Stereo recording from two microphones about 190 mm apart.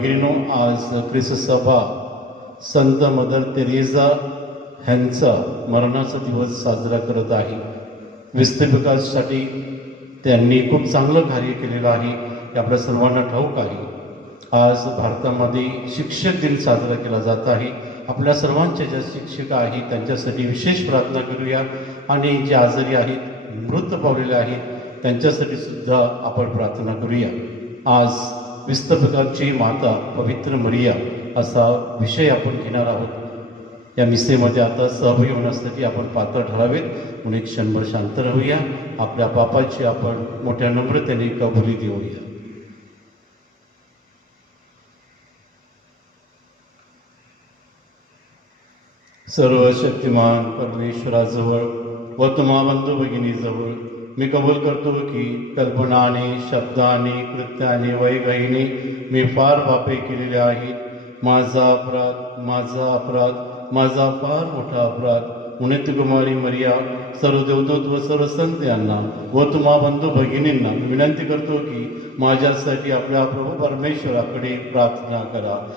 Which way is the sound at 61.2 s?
45° right (ahead or behind).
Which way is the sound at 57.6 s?
45° right (ahead or behind).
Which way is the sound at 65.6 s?
45° right (ahead or behind).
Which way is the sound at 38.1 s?
45° right (ahead or behind).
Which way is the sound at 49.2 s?
45° right (ahead or behind).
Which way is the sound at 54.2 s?
45° right (ahead or behind).